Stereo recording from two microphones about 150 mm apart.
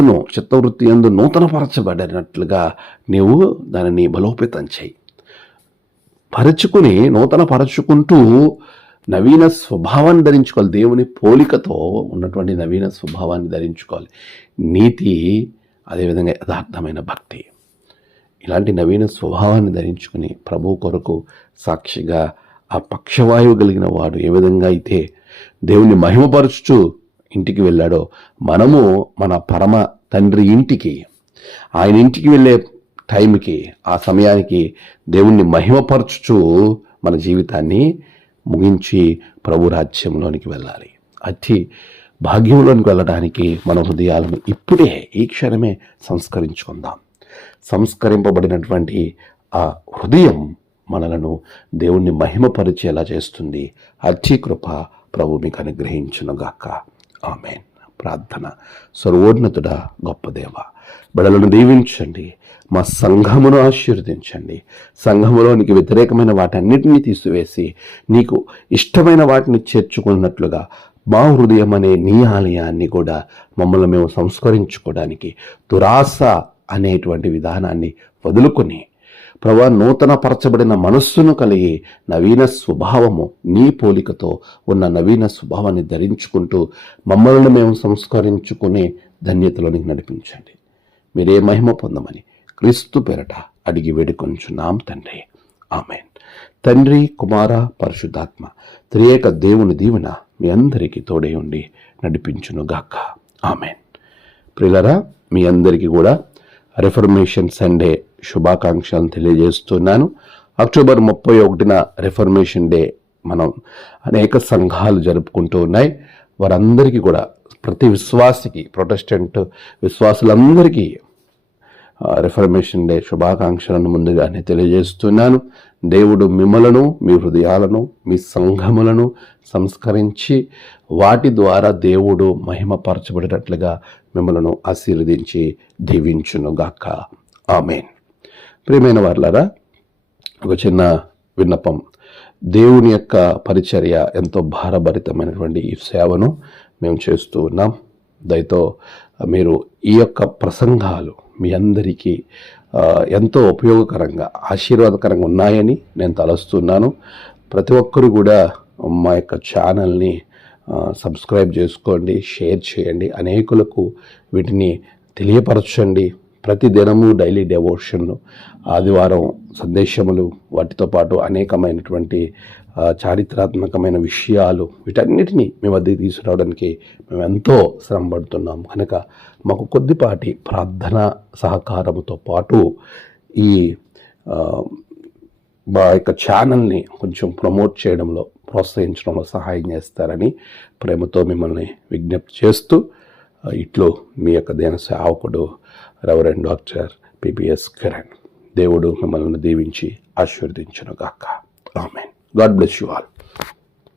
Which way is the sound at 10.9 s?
20° left (ahead or behind).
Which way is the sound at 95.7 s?
20° left (ahead or behind).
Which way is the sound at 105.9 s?
15° right (ahead or behind).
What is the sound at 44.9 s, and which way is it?
Speech, 10° left (ahead or behind).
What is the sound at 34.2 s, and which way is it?
Speech, 20° right (ahead or behind).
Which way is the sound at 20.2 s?
20° right (ahead or behind).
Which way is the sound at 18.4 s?
5° right (ahead or behind).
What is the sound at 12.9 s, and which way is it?
Speech, 5° right (ahead or behind).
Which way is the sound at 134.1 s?
20° left (ahead or behind).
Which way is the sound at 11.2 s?
10° right (ahead or behind).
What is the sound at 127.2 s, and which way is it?
Speech, 15° left (ahead or behind).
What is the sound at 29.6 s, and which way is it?
Speech, 40° right (ahead or behind).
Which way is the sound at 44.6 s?
15° right (ahead or behind).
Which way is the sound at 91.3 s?
45° left (ahead or behind).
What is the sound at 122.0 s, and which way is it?
Speech, 10° left (ahead or behind).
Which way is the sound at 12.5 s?
10° left (ahead or behind).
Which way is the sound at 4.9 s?
15° right (ahead or behind).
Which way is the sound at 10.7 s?
5° left (ahead or behind).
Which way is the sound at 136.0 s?
20° left (ahead or behind).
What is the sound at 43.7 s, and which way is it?
Speech, 35° right (ahead or behind).